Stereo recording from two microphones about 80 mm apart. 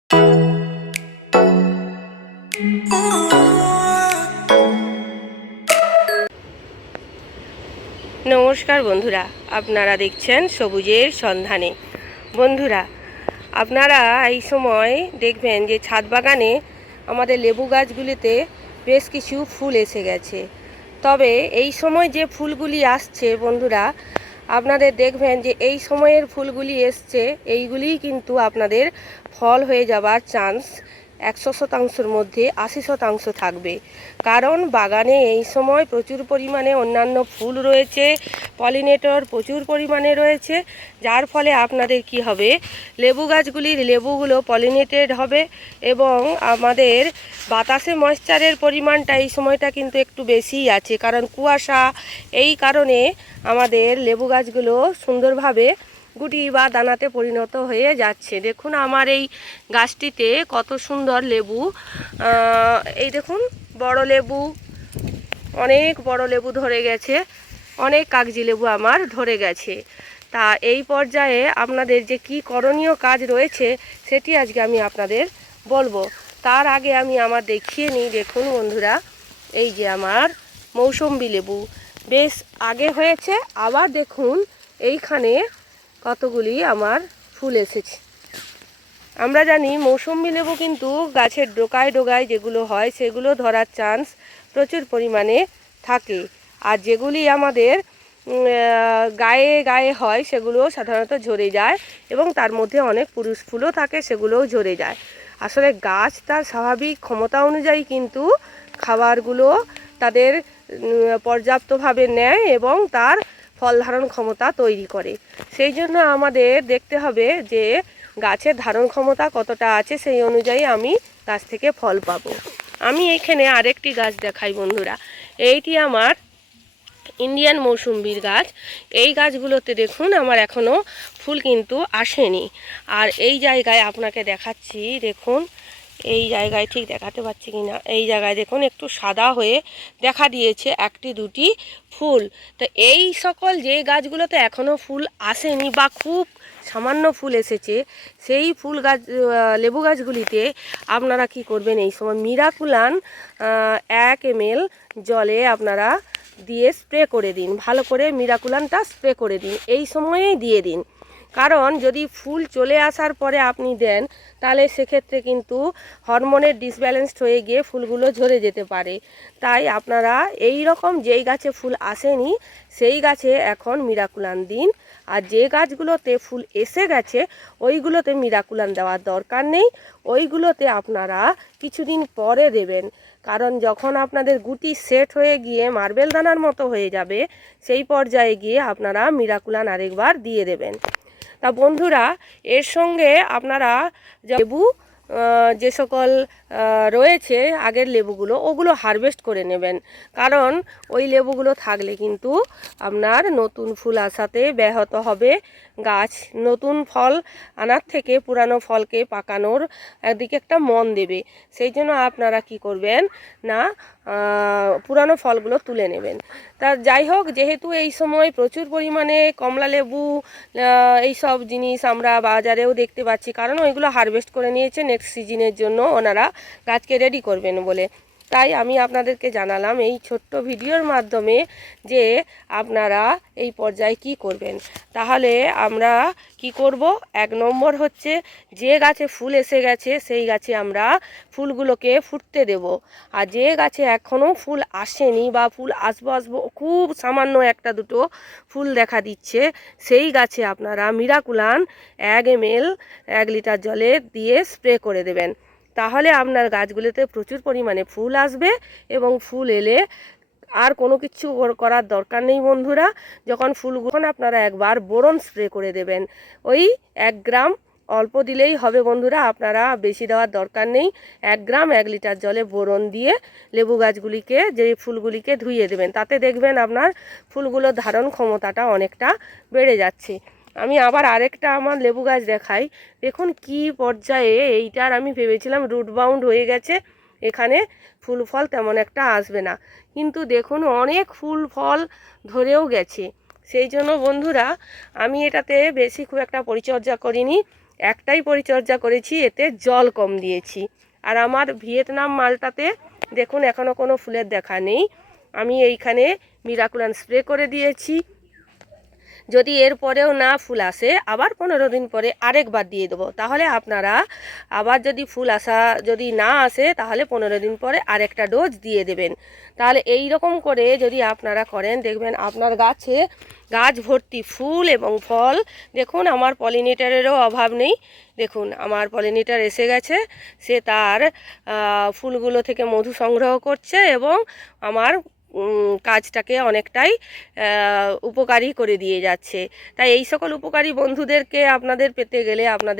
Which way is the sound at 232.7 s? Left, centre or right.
Centre.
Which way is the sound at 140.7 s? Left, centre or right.
Right.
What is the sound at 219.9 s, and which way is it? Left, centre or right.
Speech, right.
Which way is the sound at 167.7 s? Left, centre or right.
Right.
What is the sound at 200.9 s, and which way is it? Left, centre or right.
Speech, right.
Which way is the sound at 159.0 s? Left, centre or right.
Right.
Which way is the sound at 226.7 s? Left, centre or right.
Centre.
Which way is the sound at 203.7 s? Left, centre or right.
Right.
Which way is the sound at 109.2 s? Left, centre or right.
Right.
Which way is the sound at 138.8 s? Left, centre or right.
Centre.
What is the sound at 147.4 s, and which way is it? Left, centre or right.
Speech, right.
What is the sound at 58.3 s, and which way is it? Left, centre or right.
Speech, right.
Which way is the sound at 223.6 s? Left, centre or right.
Right.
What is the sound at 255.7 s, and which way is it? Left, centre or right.
Speech, centre.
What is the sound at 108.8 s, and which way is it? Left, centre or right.
Speech, right.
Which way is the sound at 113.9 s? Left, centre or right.
Right.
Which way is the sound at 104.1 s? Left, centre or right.
Centre.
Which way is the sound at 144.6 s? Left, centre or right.
Right.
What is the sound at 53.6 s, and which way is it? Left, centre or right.
Speech, right.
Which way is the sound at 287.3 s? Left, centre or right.
Right.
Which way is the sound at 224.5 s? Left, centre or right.
Right.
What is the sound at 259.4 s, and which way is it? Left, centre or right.
Speech, right.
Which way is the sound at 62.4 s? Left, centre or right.
Centre.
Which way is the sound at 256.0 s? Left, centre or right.
Centre.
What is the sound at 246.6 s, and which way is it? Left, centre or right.
Speech, centre.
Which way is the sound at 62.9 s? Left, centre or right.
Left.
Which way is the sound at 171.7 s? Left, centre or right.
Right.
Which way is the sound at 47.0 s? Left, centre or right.
Centre.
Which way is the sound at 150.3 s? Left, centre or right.
Centre.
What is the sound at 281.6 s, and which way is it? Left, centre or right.
Speech, right.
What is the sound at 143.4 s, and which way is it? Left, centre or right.
Speech, centre.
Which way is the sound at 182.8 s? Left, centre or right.
Right.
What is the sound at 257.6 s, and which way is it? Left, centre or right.
Speech, right.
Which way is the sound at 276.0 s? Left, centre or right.
Right.